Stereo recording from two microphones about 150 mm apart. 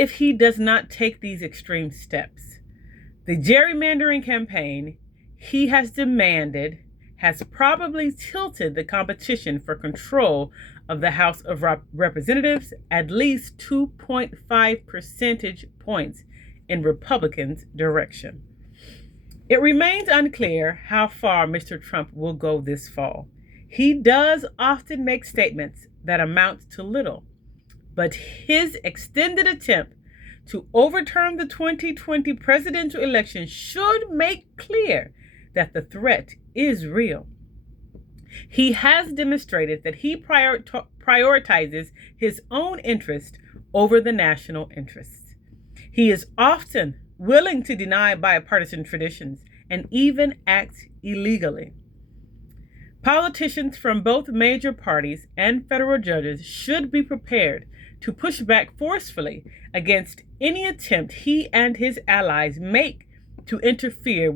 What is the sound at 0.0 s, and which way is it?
Speech, 35° right (ahead or behind).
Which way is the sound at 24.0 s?
35° right (ahead or behind).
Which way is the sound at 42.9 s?
35° right (ahead or behind).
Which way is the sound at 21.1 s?
35° right (ahead or behind).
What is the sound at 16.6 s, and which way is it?
Speech, 35° right (ahead or behind).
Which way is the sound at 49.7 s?
35° right (ahead or behind).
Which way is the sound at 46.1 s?
35° right (ahead or behind).